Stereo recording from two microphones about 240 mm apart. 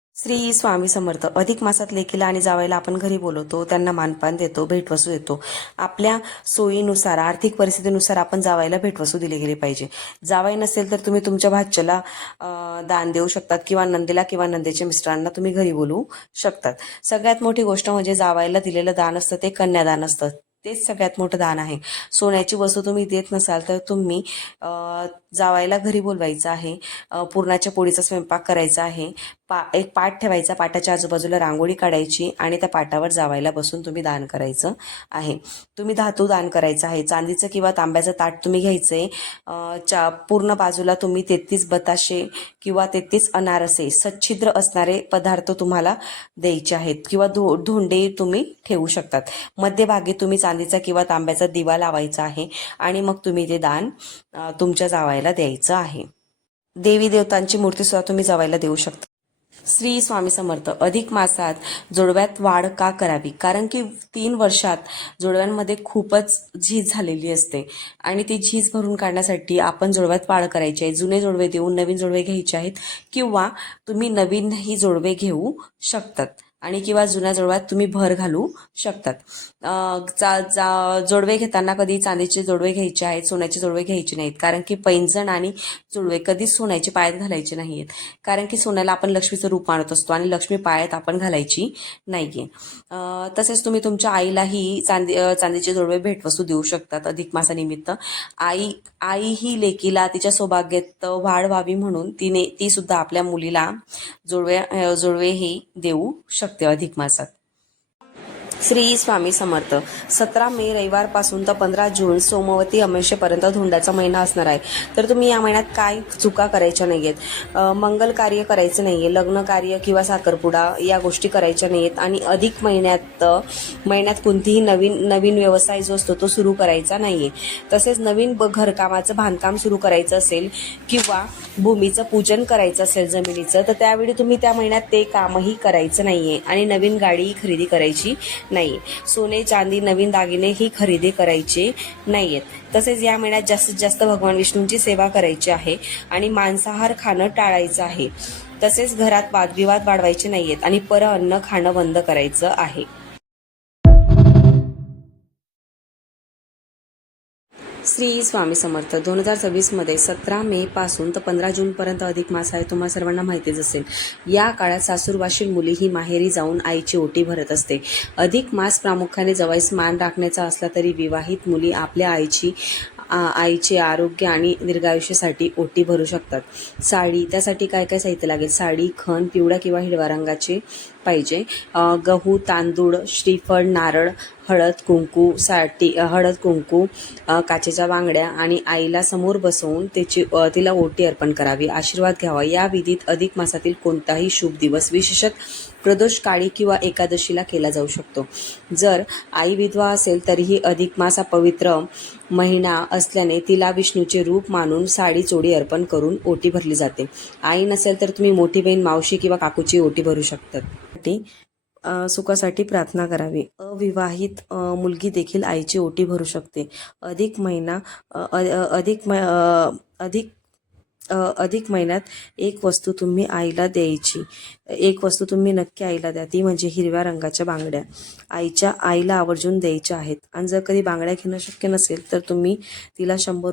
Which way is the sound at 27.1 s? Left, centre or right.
Left.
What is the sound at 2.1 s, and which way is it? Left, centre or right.
A woman's voice, centre.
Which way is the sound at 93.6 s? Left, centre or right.
Centre.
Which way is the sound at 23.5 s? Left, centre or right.
Left.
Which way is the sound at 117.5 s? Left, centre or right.
Left.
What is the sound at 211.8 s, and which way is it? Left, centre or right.
A woman's voice, centre.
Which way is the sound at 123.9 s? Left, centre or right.
Left.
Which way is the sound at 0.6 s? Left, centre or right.
Left.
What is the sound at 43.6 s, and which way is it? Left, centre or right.
A woman's voice, left.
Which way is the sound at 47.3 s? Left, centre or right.
Left.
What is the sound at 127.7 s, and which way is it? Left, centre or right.
A woman's voice, left.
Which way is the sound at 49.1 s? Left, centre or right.
Centre.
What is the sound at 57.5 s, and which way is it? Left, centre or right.
A woman's voice, left.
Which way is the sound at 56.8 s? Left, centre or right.
Centre.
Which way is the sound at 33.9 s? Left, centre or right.
Centre.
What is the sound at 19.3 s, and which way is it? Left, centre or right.
A woman's voice, left.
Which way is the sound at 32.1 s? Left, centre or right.
Left.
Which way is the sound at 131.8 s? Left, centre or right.
Left.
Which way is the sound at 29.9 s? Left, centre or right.
Centre.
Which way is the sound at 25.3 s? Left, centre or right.
Centre.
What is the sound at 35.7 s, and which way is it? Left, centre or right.
A woman's voice, left.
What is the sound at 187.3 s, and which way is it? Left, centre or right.
Speech, centre.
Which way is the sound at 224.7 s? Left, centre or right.
Centre.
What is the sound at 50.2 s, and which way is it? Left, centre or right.
A woman's voice, left.